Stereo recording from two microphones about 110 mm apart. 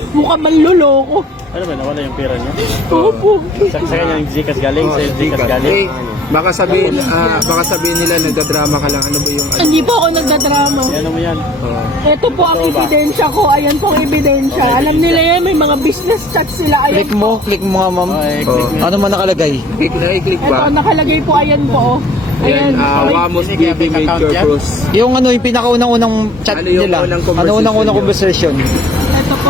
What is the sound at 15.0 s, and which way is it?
A woman's voice, 50° right (ahead or behind).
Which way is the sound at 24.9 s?
40° right (ahead or behind).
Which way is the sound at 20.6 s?
40° right (ahead or behind).